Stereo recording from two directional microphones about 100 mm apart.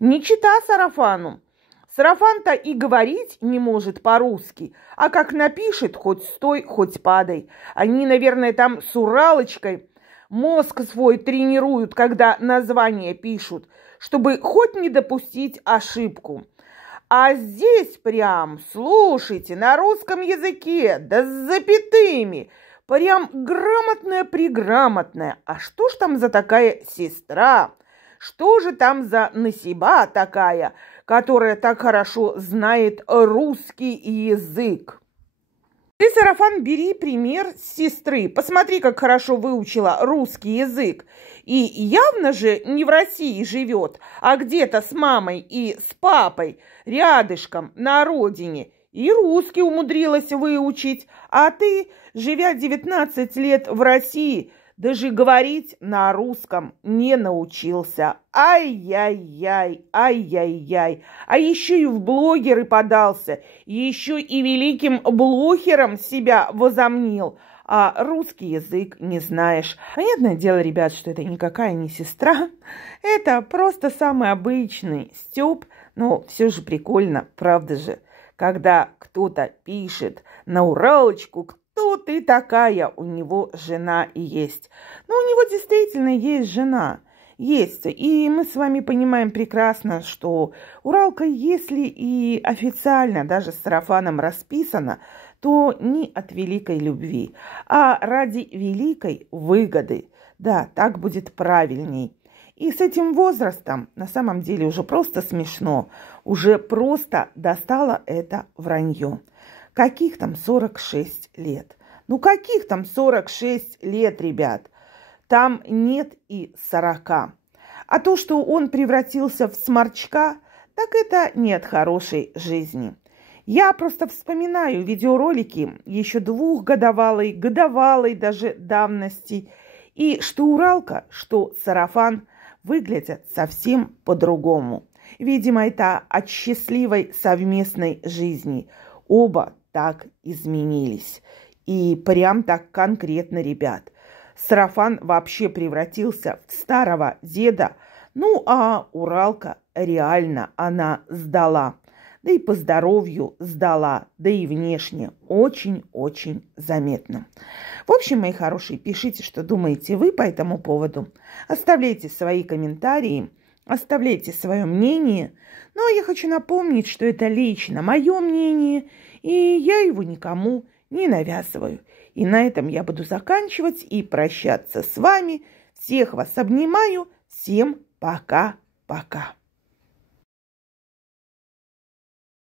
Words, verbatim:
Не чита сарафану. Сарафан-то и говорить не может по-русски, а как напишет, хоть стой, хоть падай. Они, наверное, там с Уралочкой мозг свой тренируют, когда название пишут, чтобы хоть не допустить ошибку. А здесь прям, слушайте, на русском языке, да с запятыми, прям грамотная-приграмотная. А что ж там за такая сестра? Что же там за Насиба такая, которая так хорошо знает русский язык? Ты, Сарафан, бери пример с сестры. Посмотри, как хорошо выучила русский язык. И явно же не в России живет, а где-то с мамой и с папой рядышком на родине. И русский умудрилась выучить. А ты, живя девятнадцать лет в России, даже говорить на русском не научился. Ай-яй-яй, ай-яй-яй. А еще и в блогеры подался. Еще и великим блогером себя возомнил. А русский язык не знаешь. Понятное дело, ребят, что это никакая не сестра. Это просто самый обычный стёб. Но все же прикольно, правда же, когда кто-то пишет на Уралочку, кто ты такая, у него жена и есть. Ну, у него действительно есть жена. Есть. И мы с вами понимаем прекрасно, что Уралка, если и официально даже с сарафаном расписана, то не от великой любви, а ради великой выгоды. Да, так будет правильней. И с этим возрастом на самом деле уже просто смешно. Уже просто достало это вранье. Каких там сорок шесть лет? Ну, каких там сорок шесть лет, ребят? Там нет и сорока. А то, что он превратился в сморчка, так это не от хорошей жизни. Я просто вспоминаю видеоролики еще двухгодовалой, годовалой даже давности. И что Уралка, что Сарафан выглядят совсем по-другому. Видимо, это от счастливой совместной жизни. Оба так изменились. И прям так конкретно, ребят. Сарафан вообще превратился в старого деда. Ну, а Уралка реально она сдала. Да и по здоровью сдала, да и внешне очень-очень заметно. В общем, мои хорошие, пишите, что думаете вы по этому поводу. Оставляйте свои комментарии. Оставляйте свое мнение. Но я хочу напомнить, что это лично мое мнение, и я его никому не навязываю. И на этом я буду заканчивать и прощаться с вами. Всех вас обнимаю. Всем пока-пока.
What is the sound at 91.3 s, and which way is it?
Speech, 20° right (ahead or behind).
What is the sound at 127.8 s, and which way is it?
Speech, 30° right (ahead or behind).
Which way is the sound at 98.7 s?
30° right (ahead or behind).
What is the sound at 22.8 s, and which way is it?
A woman's voice, 20° right (ahead or behind).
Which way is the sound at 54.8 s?
10° right (ahead or behind).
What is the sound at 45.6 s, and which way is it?
Speech, 20° right (ahead or behind).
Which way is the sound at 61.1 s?
15° right (ahead or behind).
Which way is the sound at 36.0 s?
15° right (ahead or behind).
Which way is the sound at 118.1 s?
20° right (ahead or behind).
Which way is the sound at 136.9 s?
35° right (ahead or behind).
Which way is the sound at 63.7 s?
10° right (ahead or behind).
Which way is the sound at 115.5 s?
25° right (ahead or behind).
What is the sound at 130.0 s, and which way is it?
Speech, 15° right (ahead or behind).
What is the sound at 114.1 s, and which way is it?
Speech, 40° right (ahead or behind).